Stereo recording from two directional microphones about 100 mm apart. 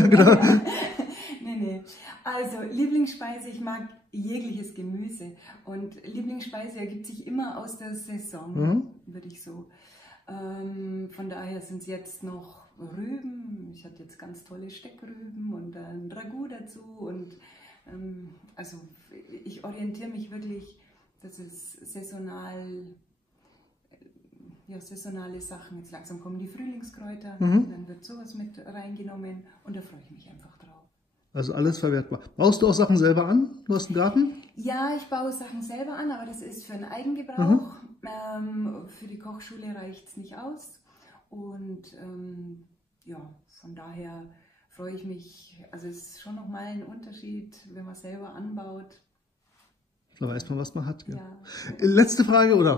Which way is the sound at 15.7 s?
35° left (ahead or behind).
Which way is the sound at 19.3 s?
30° left (ahead or behind).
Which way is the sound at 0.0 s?
35° left (ahead or behind).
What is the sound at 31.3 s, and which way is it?
A man's voice, 40° left (ahead or behind).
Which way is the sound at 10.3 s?
30° left (ahead or behind).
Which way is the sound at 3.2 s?
30° left (ahead or behind).